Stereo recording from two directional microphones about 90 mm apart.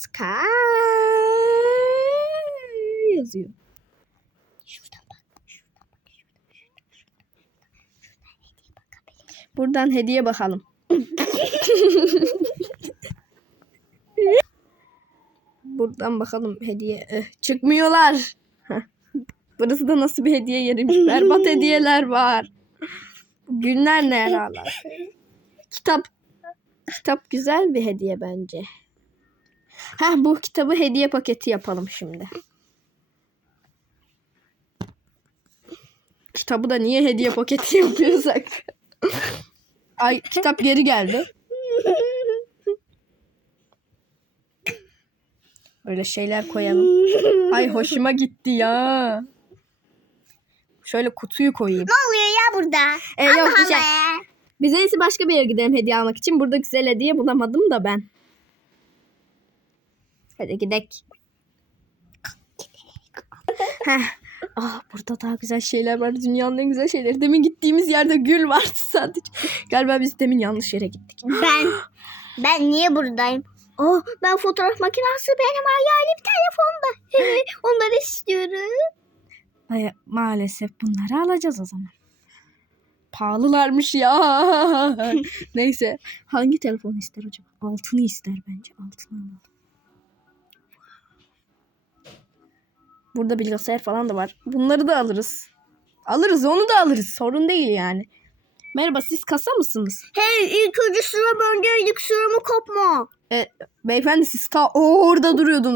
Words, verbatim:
Sky yazıyor. Şuradan bak. Şuradan bak. Şuradan, şuradan, şuradan, şuradan. Buradan hediye bakalım. Buradan bakalım hediye. Eh, çıkmıyorlar. Burası da nasıl bir hediye yeriymiş. Berbat hediyeler var. Günler ne yaralar. Kitap. Kitap güzel bir hediye bence. Ha, bu kitabı hediye paketi yapalım şimdi. Kitabı da niye hediye paketi yapıyorsak. Ay, kitap geri geldi. Böyle şeyler koyalım. Ay, hoşuma gitti ya. Şöyle kutuyu koyayım. Ne oluyor ya burada? Ee, Allah yok bir şey. Biz en iyisi başka bir yere gidelim hediye almak için. Burada güzel hediye bulamadım da ben. Hadi gidelim. Heh. Ah, burada daha güzel şeyler var. Dünyanın en güzel şeyleri. Demin gittiğimiz yerde gül vardı sadece. Galiba biz demin yanlış yere gittik. Ben ben niye buradayım? Oh, ben fotoğraf makinesi benim hayalim telefonda. Onları istiyorum. Ay, maalesef bunları alacağız o zaman. Pahalılarmış ya. Neyse. Hangi telefon ister acaba? Altını ister bence. Altını alalım. Burada bilgisayar falan da var. Bunları da alırız. Alırız, onu da alırız. Sorun değil yani. Merhaba, siz kasa mısınız? Hey, ilk önce sıra bendeydik. Sıramı kopma. E, beyefendi siz ta orada duruyordunuz.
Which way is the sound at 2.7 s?
20° right (ahead or behind).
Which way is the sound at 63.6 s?
30° right (ahead or behind).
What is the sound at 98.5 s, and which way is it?
Speech, 60° right (ahead or behind).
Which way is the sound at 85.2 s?
35° right (ahead or behind).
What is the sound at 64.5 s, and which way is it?
Speech, 35° right (ahead or behind).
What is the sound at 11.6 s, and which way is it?
A woman's voice, 20° right (ahead or behind).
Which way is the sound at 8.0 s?
25° left (ahead or behind).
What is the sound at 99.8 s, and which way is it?
A woman's voice, 5° right (ahead or behind).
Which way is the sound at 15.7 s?
30° right (ahead or behind).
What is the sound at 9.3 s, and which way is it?
A woman's voice, 20° right (ahead or behind).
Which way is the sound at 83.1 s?
55° right (ahead or behind).